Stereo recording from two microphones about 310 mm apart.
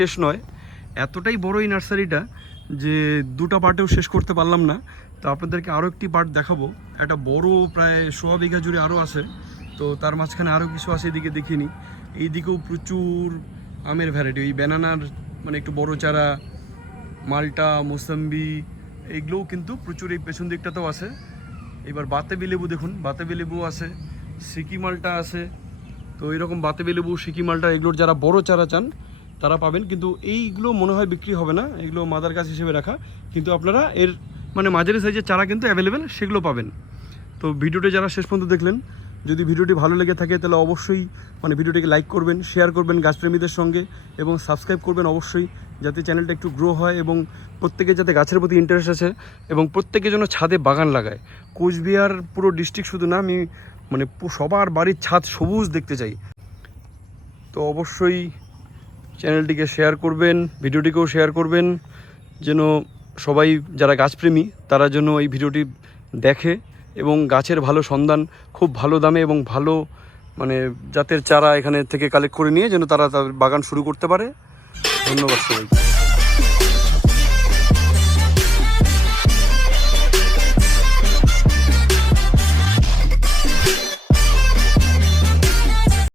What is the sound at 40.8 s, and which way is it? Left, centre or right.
A man's voice, centre.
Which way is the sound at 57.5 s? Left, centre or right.
Centre.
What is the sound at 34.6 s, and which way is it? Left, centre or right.
A man's voice, centre.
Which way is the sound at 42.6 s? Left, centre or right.
Left.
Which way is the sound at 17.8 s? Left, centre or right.
Right.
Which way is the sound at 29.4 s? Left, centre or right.
Centre.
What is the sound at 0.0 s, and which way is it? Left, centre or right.
Speech, centre.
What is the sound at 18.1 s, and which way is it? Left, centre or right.
Speech, centre.